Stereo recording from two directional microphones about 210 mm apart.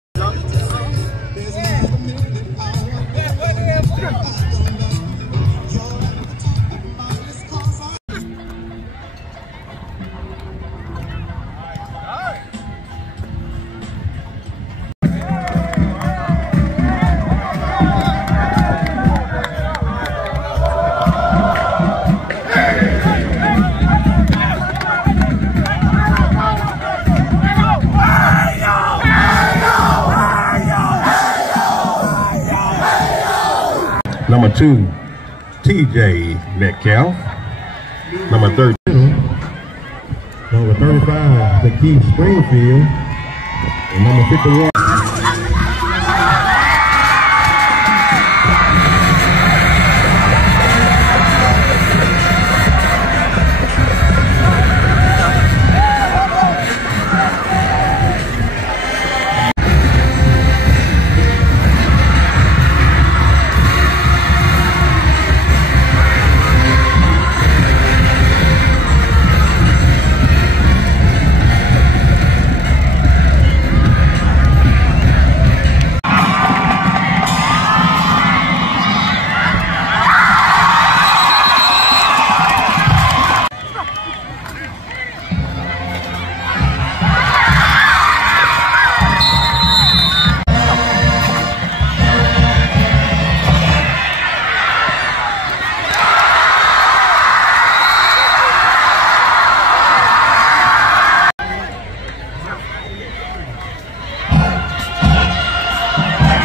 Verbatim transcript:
Number two, T J Metcalf. Number thirteen, number thirty-five, Keith Springfield. And number fifty-one.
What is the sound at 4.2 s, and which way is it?
Music, 30° right (ahead or behind).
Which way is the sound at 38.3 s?
5° right (ahead or behind).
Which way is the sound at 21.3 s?
5° left (ahead or behind).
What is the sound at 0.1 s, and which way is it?
Music, 30° right (ahead or behind).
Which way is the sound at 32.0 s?
20° left (ahead or behind).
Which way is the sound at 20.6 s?
5° left (ahead or behind).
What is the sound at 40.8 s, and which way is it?
A man's voice, 15° right (ahead or behind).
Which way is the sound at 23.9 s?
20° left (ahead or behind).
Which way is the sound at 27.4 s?
10° left (ahead or behind).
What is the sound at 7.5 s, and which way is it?
Music, 25° right (ahead or behind).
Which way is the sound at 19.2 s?
Centre (ahead or behind).